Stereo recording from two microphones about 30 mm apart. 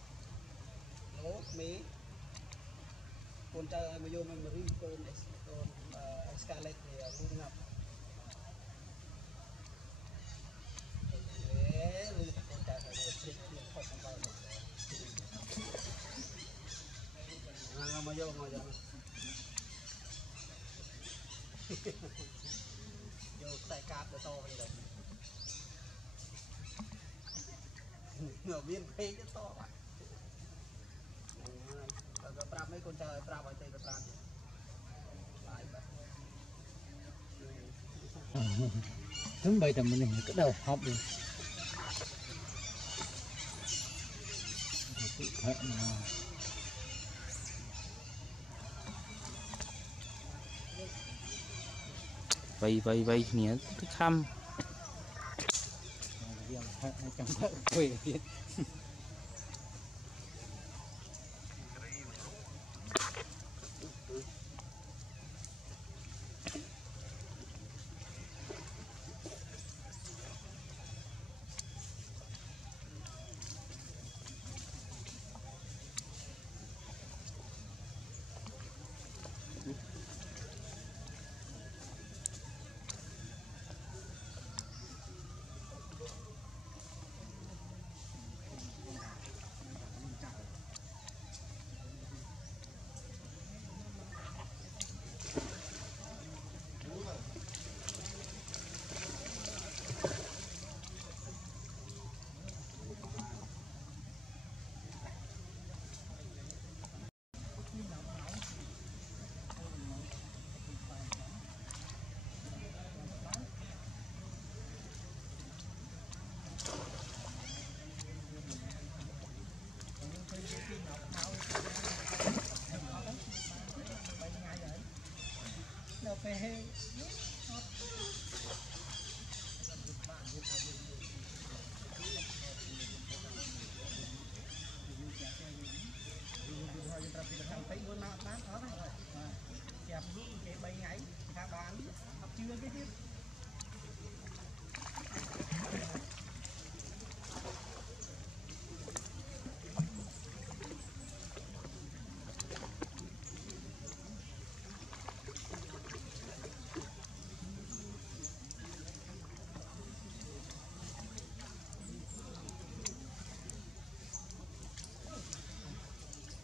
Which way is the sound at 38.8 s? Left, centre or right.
Centre.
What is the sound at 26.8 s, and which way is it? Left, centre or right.
Rodents, centre.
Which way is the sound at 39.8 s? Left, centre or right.
Centre.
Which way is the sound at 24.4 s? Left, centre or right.
Centre.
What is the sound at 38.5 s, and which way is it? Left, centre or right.
Speech, centre.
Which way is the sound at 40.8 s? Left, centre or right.
Centre.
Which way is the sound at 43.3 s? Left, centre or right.
Centre.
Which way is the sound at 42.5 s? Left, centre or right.
Centre.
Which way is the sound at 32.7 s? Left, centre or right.
Centre.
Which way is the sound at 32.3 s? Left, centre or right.
Right.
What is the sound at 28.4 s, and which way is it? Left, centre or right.
Speech, centre.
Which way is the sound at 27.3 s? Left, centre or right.
Centre.